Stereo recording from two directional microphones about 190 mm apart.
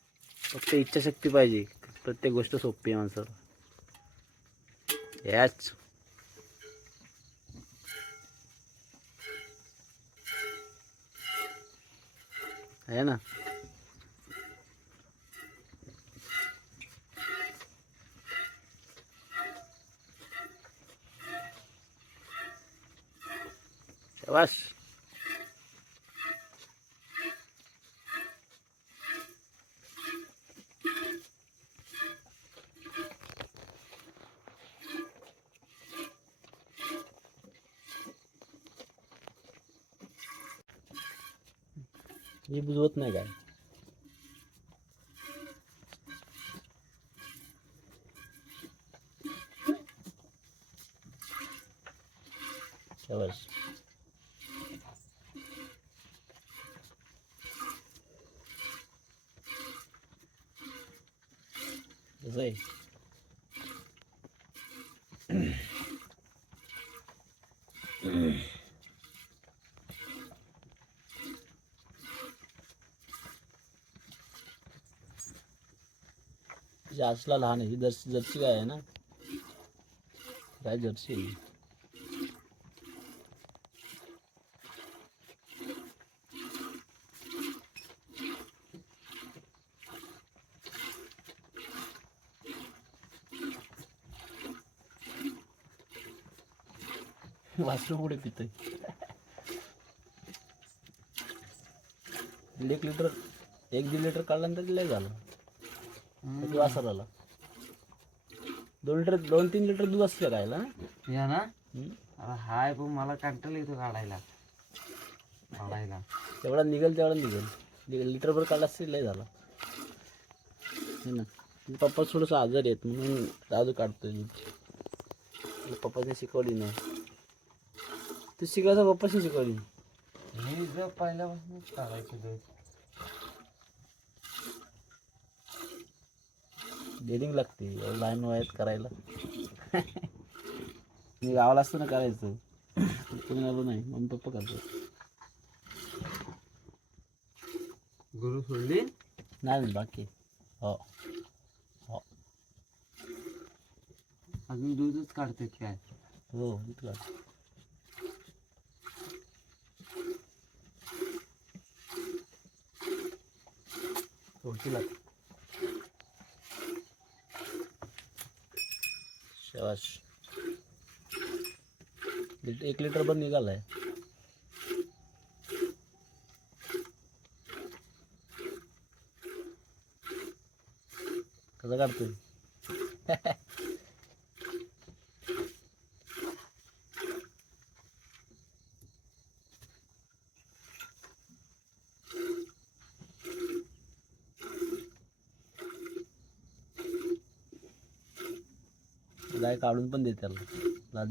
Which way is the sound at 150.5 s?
15° right (ahead or behind).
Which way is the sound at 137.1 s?
10° right (ahead or behind).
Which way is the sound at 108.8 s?
10° right (ahead or behind).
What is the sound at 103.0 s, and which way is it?
Speech, 10° right (ahead or behind).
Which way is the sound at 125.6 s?
15° right (ahead or behind).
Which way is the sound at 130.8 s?
25° right (ahead or behind).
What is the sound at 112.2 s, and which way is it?
Speech, 15° right (ahead or behind).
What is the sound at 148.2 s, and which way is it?
Speech, 15° right (ahead or behind).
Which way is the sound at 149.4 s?
15° right (ahead or behind).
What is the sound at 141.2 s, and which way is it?
Speech, 15° right (ahead or behind).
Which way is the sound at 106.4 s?
10° right (ahead or behind).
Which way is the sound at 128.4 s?
15° right (ahead or behind).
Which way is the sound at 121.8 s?
30° right (ahead or behind).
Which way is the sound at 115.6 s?
15° right (ahead or behind).